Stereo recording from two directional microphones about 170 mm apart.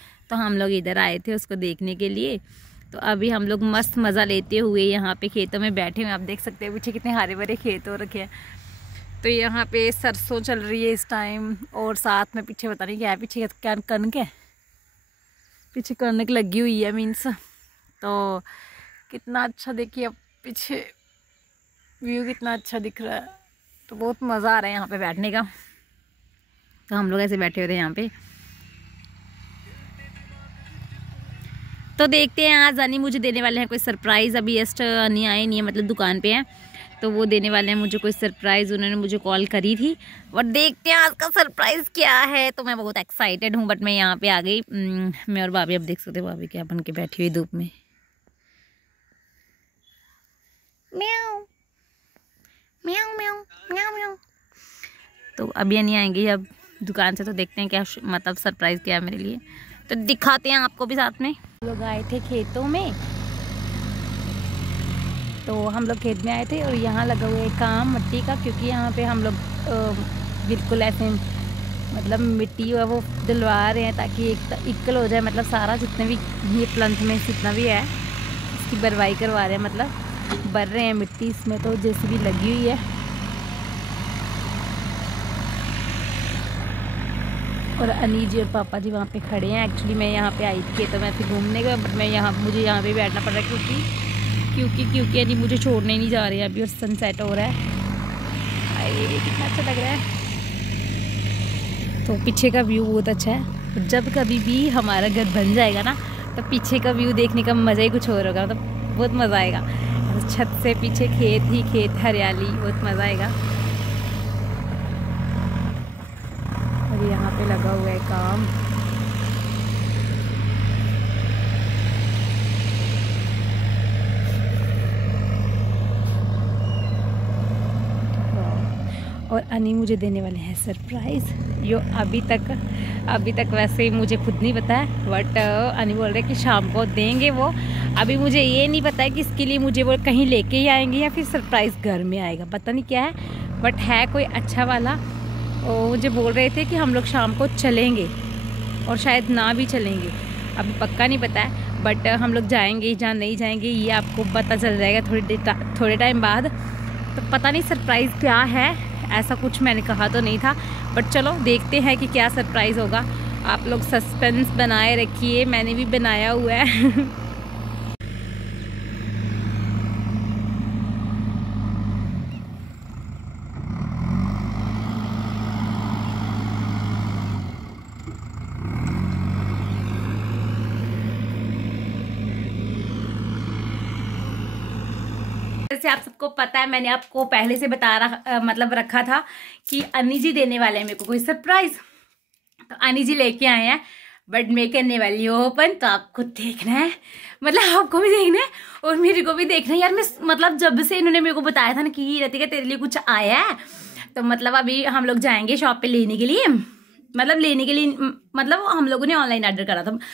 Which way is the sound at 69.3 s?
20° left (ahead or behind).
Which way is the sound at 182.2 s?
45° right (ahead or behind).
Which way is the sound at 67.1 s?
20° left (ahead or behind).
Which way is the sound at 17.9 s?
10° left (ahead or behind).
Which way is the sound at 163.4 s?
5° left (ahead or behind).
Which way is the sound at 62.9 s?
20° left (ahead or behind).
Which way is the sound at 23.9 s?
10° right (ahead or behind).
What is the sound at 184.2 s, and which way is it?
Vehicle, 45° left (ahead or behind).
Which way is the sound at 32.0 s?
5° left (ahead or behind).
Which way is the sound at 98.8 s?
50° left (ahead or behind).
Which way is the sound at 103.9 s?
Centre (ahead or behind).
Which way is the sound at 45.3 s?
25° left (ahead or behind).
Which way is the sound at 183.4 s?
Centre (ahead or behind).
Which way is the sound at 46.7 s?
30° left (ahead or behind).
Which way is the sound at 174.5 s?
25° left (ahead or behind).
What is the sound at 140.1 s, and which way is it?
Speech, 5° left (ahead or behind).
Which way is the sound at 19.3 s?
5° left (ahead or behind).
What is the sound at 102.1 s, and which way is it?
Speech, 40° left (ahead or behind).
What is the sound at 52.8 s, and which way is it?
Speech, 40° left (ahead or behind).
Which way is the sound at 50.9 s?
30° left (ahead or behind).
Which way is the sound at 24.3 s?
10° left (ahead or behind).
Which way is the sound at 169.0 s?
90° left.